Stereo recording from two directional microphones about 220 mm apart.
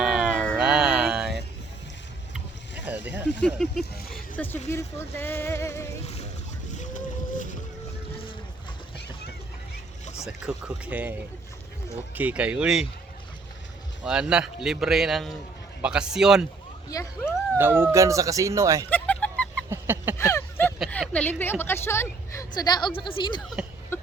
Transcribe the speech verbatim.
Alright. Yeah, yeah. Such a beautiful day. Sa Kukukay. Okay kayo. Uy. Wala na. Libre ng bakasyon. Yahoo! Daugan sa kasino ay. Nalibre ang bakasyon. So daog sa kasino.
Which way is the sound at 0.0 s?
5° right (ahead or behind).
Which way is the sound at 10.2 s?
5° right (ahead or behind).